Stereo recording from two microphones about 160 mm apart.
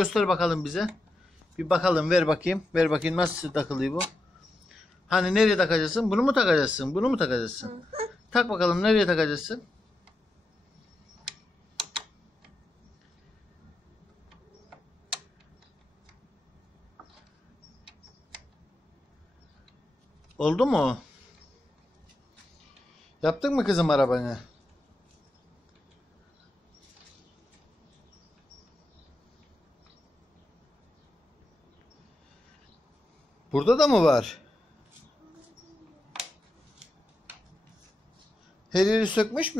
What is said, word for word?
Göster bakalım bize. Bir bakalım, ver bakayım. Ver bakayım nasıl takılıyor bu. Hani nereye takacaksın? Bunu mu takacaksın? Bunu mu takacaksın? Tak bakalım, nereye takacaksın? Oldu mu? Yaptın mı kızım arabanı? Burada da mı var? Her yeri sökmüş mü?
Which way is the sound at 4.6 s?
5° right (ahead or behind).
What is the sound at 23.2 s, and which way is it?
Speech, centre (ahead or behind).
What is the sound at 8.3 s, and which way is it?
A man's voice, centre (ahead or behind).